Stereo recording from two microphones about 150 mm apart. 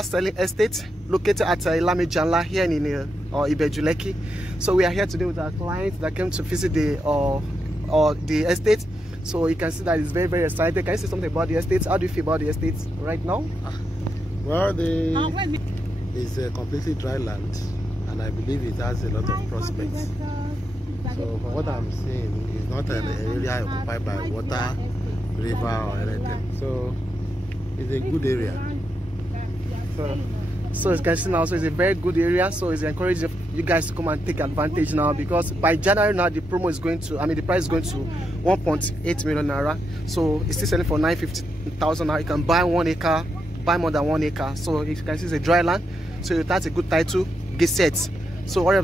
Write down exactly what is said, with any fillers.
Estate located at uh, Ilami Janla here in uh, or Ibeju Lekki. So we are here today with our clients that came to visit the or uh, or the estate. So you can see that it's very very excited. Can you say something about the estate? How do you feel about the estate right now? Well, the it's a completely dry land, and I believe it has a lot of prospects. So what I'm saying is not an area occupied by water, river, or anything. So it's a good area. So, so as you can see now, so it's a very good area. So it's encouraging you guys to come and take advantage now, because by January now the promo is going to, I mean the price is going to one point eight million naira. So it's still selling for nine hundred fifty thousand now. You can buy one acre, buy more than one acre. So you can see it's a dry land. So that's a good title, get set. So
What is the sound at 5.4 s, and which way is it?
Speech, 10° right (ahead or behind).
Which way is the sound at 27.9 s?
15° left (ahead or behind).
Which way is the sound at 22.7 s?
15° left (ahead or behind).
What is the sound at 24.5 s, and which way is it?
Speech, 25° left (ahead or behind).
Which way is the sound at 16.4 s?
25° left (ahead or behind).